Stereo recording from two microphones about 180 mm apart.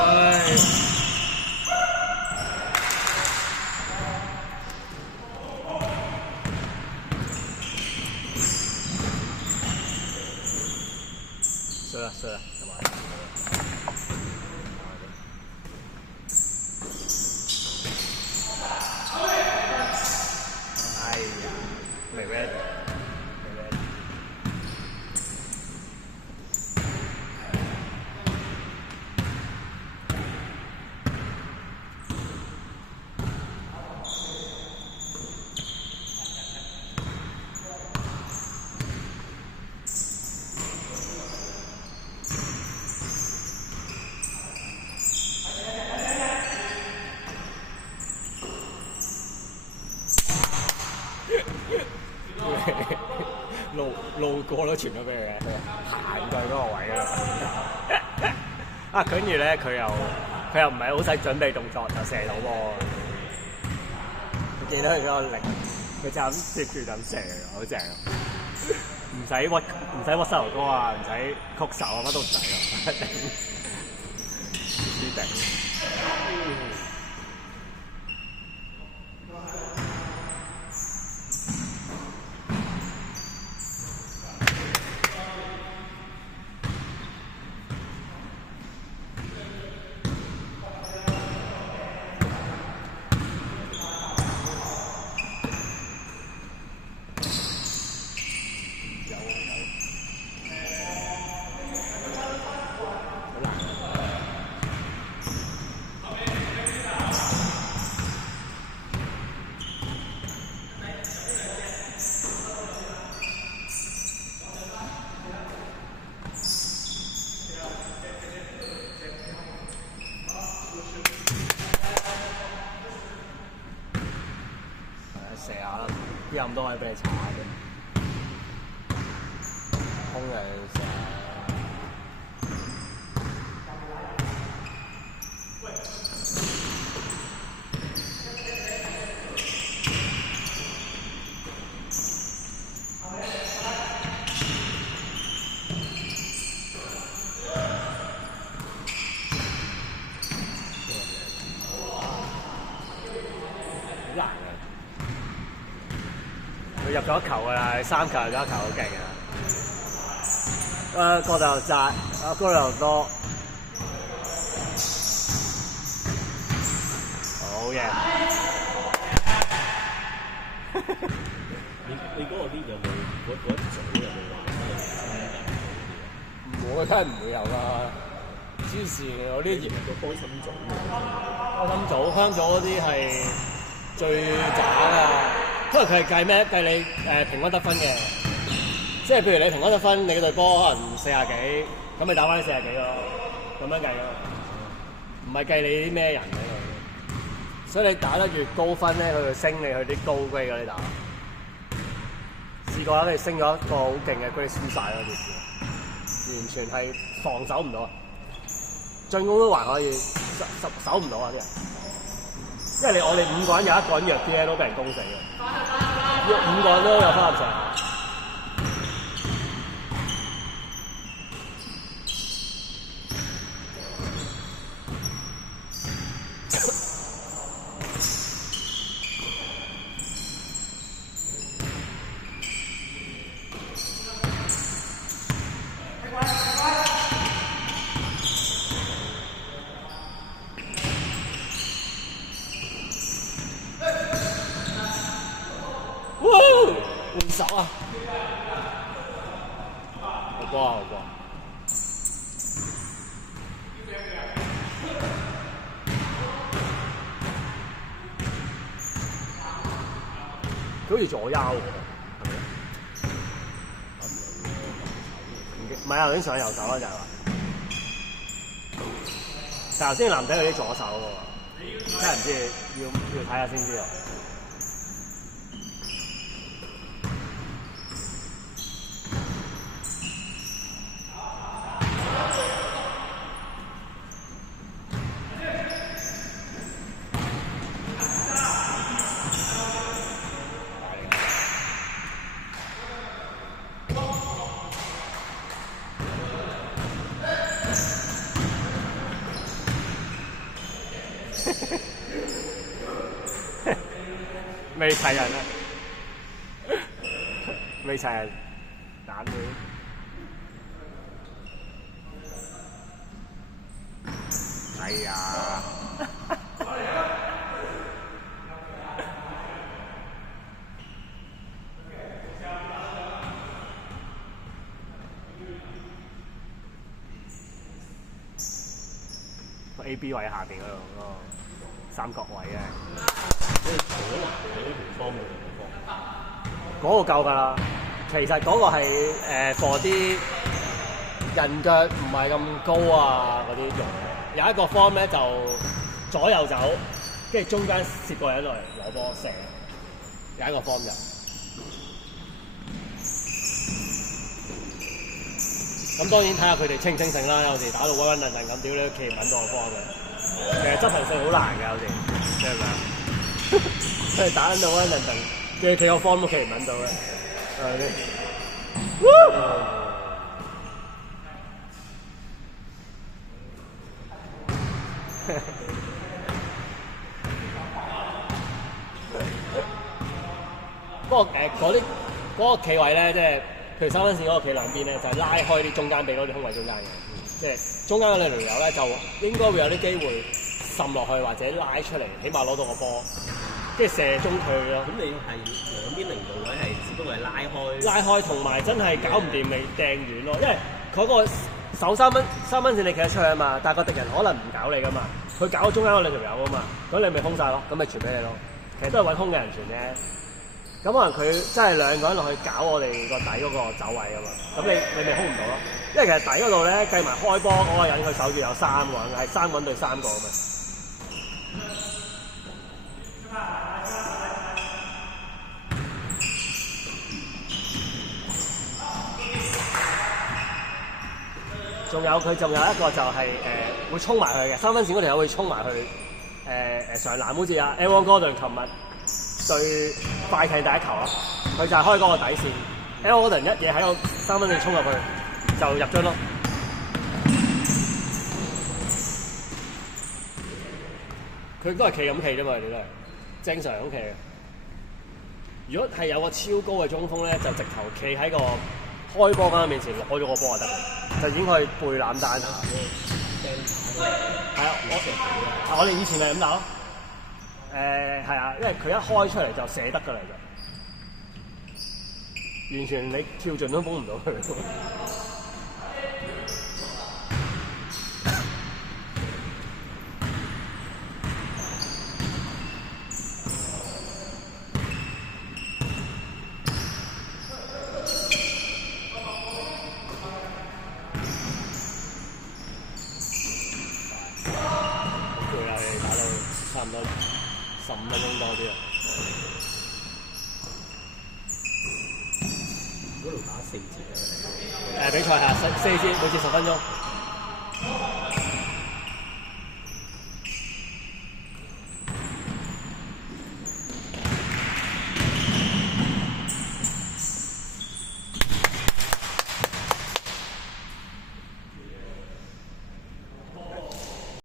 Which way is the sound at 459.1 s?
25° left (ahead or behind).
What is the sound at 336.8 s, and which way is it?
Speech, 15° right (ahead or behind).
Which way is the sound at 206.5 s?
25° right (ahead or behind).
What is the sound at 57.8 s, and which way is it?
Bow-wow, 5° left (ahead or behind).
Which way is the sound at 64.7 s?
20° right (ahead or behind).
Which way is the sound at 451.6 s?
45° left (ahead or behind).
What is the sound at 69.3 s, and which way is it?
Speech, 10° right (ahead or behind).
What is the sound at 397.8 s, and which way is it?
Speech, 45° left (ahead or behind).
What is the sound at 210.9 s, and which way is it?
Speech, 25° right (ahead or behind).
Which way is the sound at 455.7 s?
45° left (ahead or behind).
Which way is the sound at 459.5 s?
5° left (ahead or behind).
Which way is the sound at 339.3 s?
Centre (ahead or behind).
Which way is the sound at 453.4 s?
40° left (ahead or behind).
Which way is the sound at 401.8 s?
5° left (ahead or behind).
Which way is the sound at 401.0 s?
40° left (ahead or behind).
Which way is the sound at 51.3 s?
45° left (ahead or behind).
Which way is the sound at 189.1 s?
35° left (ahead or behind).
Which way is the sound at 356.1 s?
45° left (ahead or behind).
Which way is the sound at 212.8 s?
15° right (ahead or behind).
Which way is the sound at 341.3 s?
20° left (ahead or behind).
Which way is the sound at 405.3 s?
25° right (ahead or behind).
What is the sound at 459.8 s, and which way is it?
A man's voice, 10° right (ahead or behind).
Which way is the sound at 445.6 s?
10° right (ahead or behind).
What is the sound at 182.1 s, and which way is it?
Speech, 45° left (ahead or behind).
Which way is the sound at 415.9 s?
15° right (ahead or behind).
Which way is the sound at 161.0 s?
15° right (ahead or behind).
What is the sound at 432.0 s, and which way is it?
A man's voice, 20° right (ahead or behind).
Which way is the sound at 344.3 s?
35° left (ahead or behind).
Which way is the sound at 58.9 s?
Centre (ahead or behind).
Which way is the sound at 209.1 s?
20° right (ahead or behind).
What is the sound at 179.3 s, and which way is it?
Speech, 35° left (ahead or behind).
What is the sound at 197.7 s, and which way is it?
Speech, 35° left (ahead or behind).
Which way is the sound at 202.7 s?
15° right (ahead or behind).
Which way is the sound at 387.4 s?
35° left (ahead or behind).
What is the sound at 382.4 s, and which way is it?
Speech, 35° left (ahead or behind).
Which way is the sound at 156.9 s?
10° left (ahead or behind).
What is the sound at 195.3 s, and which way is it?
Speech, 40° left (ahead or behind).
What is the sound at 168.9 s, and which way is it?
Music, 10° right (ahead or behind).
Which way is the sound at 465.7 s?
30° right (ahead or behind).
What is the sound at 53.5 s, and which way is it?
A man's voice, 40° left (ahead or behind).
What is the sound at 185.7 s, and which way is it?
Speech, 40° left (ahead or behind).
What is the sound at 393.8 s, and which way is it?
Speech, 40° left (ahead or behind).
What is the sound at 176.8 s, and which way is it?
Speech, 30° left (ahead or behind).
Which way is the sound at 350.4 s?
45° left (ahead or behind).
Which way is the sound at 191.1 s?
40° left (ahead or behind).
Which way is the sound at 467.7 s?
20° right (ahead or behind).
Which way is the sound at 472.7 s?
20° right (ahead or behind).